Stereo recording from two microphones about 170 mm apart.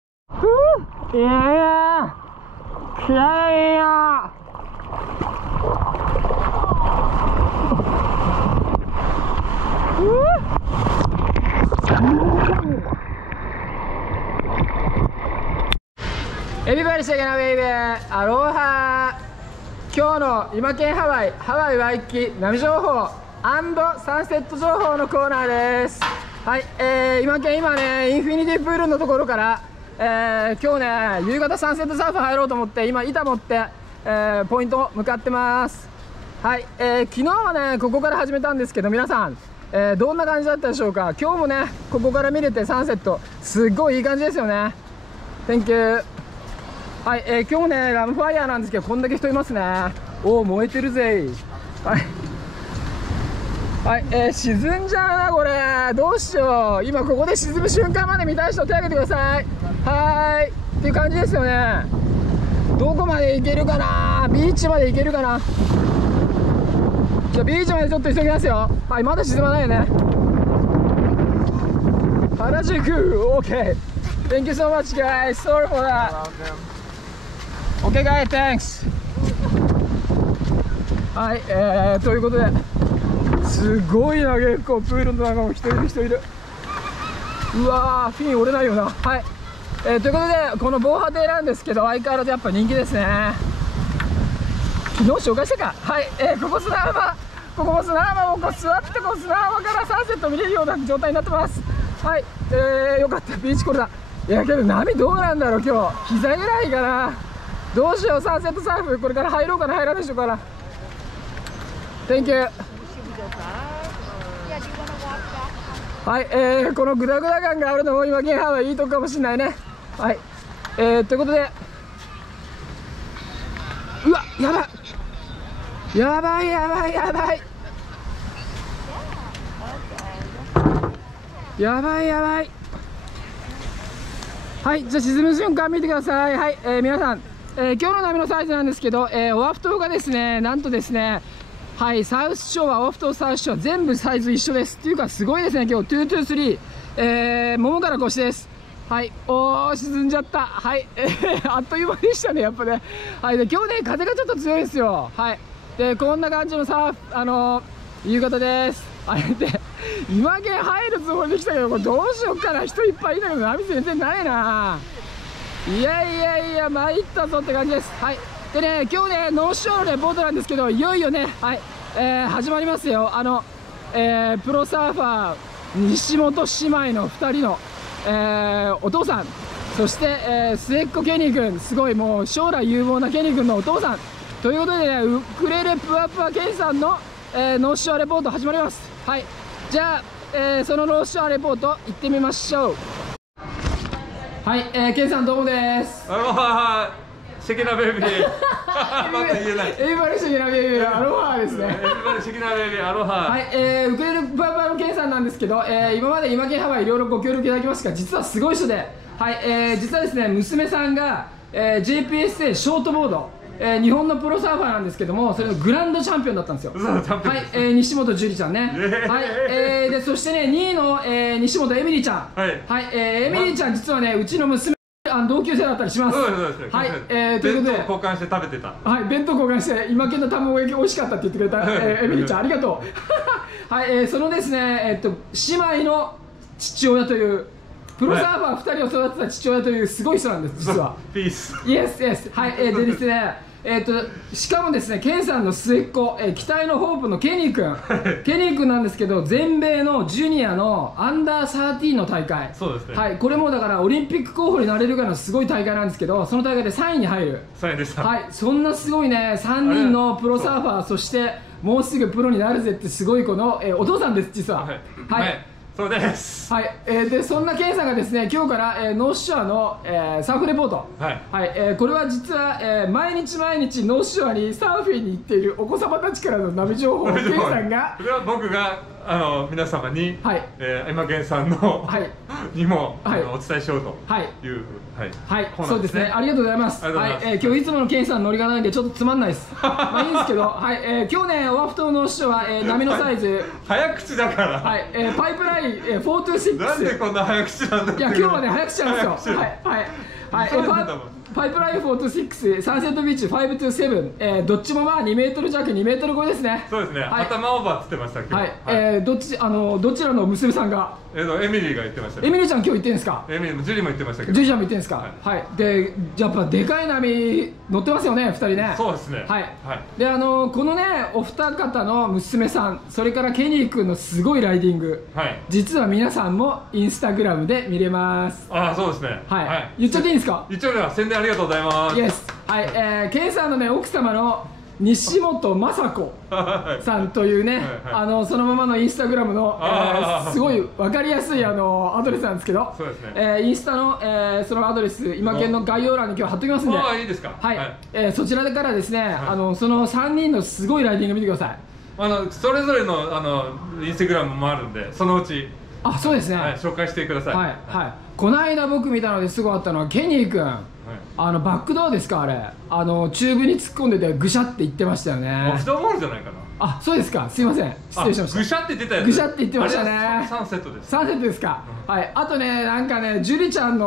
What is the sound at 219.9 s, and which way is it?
A woman's voice, 20° right (ahead or behind).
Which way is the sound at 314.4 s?
20° right (ahead or behind).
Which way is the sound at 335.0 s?
20° right (ahead or behind).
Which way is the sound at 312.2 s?
20° right (ahead or behind).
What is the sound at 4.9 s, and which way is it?
Boat, 30° left (ahead or behind).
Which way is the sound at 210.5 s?
20° right (ahead or behind).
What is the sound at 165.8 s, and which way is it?
Speech, 35° left (ahead or behind).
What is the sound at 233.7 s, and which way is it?
Speech, 20° right (ahead or behind).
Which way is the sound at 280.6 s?
5° right (ahead or behind).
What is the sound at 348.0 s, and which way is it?
Speech, 20° right (ahead or behind).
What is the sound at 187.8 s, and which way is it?
Speech, 30° left (ahead or behind).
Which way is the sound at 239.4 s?
20° right (ahead or behind).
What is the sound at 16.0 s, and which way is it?
Speech, centre (ahead or behind).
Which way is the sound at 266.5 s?
20° right (ahead or behind).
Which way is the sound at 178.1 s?
35° left (ahead or behind).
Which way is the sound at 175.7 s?
5° left (ahead or behind).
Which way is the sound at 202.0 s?
Centre (ahead or behind).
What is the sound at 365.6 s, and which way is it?
A man's voice, centre (ahead or behind).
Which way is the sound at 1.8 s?
10° right (ahead or behind).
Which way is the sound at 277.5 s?
20° right (ahead or behind).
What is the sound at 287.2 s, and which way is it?
Speech, 20° right (ahead or behind).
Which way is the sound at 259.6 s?
Centre (ahead or behind).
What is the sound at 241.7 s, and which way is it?
Speech, 20° right (ahead or behind).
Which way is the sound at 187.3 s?
35° left (ahead or behind).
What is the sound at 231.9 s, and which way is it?
Speech, 20° right (ahead or behind).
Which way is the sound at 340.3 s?
20° right (ahead or behind).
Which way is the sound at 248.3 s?
20° right (ahead or behind).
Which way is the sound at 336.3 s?
Centre (ahead or behind).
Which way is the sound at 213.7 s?
30° left (ahead or behind).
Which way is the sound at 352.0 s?
Centre (ahead or behind).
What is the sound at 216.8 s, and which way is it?
Speech, centre (ahead or behind).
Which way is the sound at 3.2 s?
10° right (ahead or behind).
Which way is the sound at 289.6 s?
Centre (ahead or behind).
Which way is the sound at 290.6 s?
20° right (ahead or behind).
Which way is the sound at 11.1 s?
10° right (ahead or behind).